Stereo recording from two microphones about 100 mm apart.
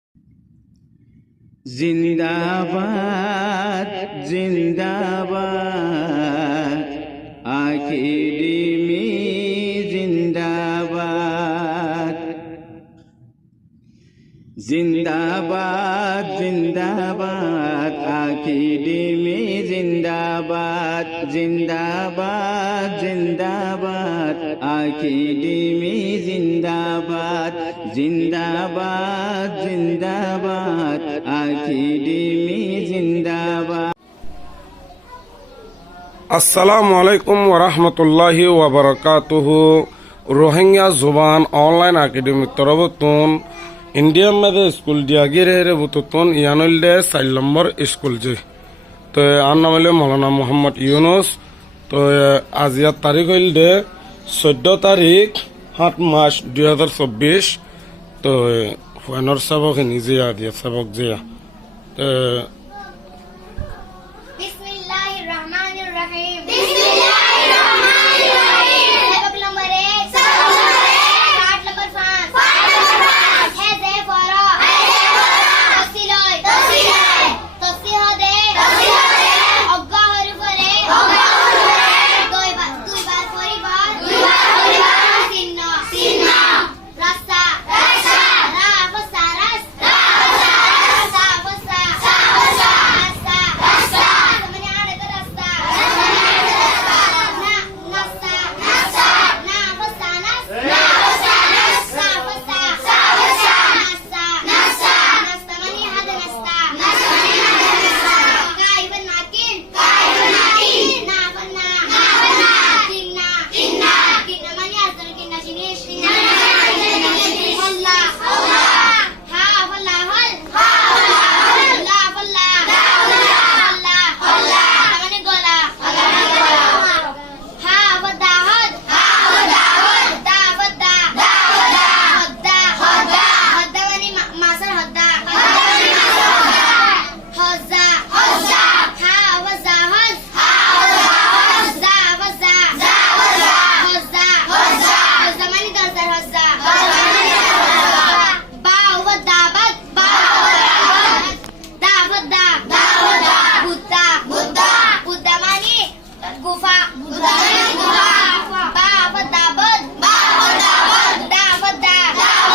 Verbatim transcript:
জিন্দাবাদ জিন্দাবাদ একাডেমি জিন্দাবাদ জিন্দাবাদ জিন্দাবাদ একাডেমি জিন্দাবাদ জিন্দাবাদ জিন্দাবাদ একাডেমি জিন্দাবাদ জিন্দাবাদ জিন্দাবাদ একাডেমি জিন্দাবাদ। আসসালামু আলাইকুম ওয়া রাহমাতুল্লাহি ওয়া বারাকাতুহু। রোহিঙ্গা জুবান অনলাইন একাডেমি তরফতুন ইন্ডিয়ান মাঝে স্কুল দিয়া গিরে বুতুন ইয়ানুলদে চার নম্বর স্কুল যে তো আর নাম হইলে মৌলানা মোহাম্মদ ইউনুস। তো আজিয়ার তারিখ হইল দে চোদ্দ তারিখ সাত মার্চ দুই হাজার চব্বিশ। তো ফাইনৰ চাবক নিজে দিয়া চাবক জিয়া তো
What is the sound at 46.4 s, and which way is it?
Speech, 20° right (ahead or behind).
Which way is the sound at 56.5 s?
35° right (ahead or behind).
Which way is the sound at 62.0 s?
5° right (ahead or behind).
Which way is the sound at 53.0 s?
60° right (ahead or behind).